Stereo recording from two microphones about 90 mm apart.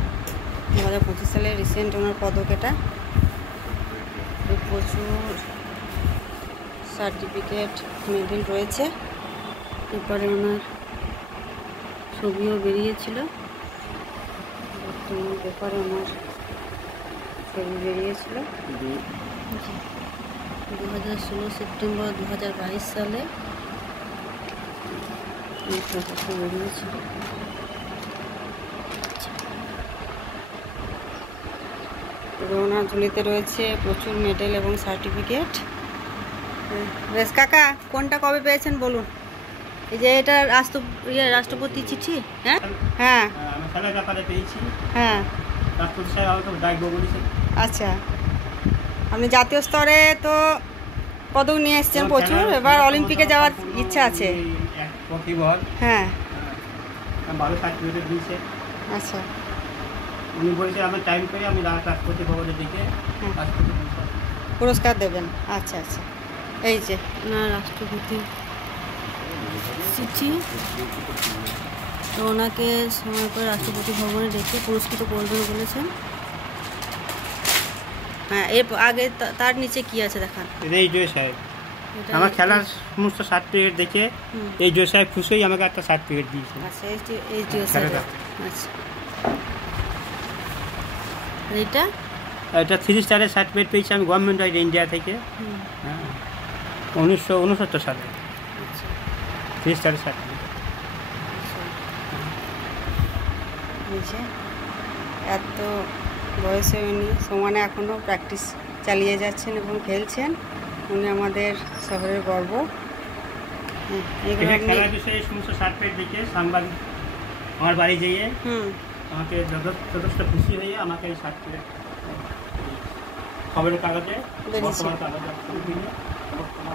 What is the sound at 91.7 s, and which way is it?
Speech, 35° right (ahead or behind).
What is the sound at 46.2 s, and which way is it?
Speech, 90° left.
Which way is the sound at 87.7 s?
55° left (ahead or behind).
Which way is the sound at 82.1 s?
45° left (ahead or behind).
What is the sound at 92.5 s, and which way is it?
Speech, 65° left (ahead or behind).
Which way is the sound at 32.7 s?
20° left (ahead or behind).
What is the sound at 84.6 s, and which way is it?
Speech, 90° left.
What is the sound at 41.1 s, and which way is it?
Speech, 15° left (ahead or behind).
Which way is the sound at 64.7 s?
60° left (ahead or behind).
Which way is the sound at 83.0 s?
60° left (ahead or behind).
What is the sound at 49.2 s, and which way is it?
A woman's voice, 30° left (ahead or behind).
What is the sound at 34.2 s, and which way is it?
Speech, 10° left (ahead or behind).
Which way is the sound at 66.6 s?
5° left (ahead or behind).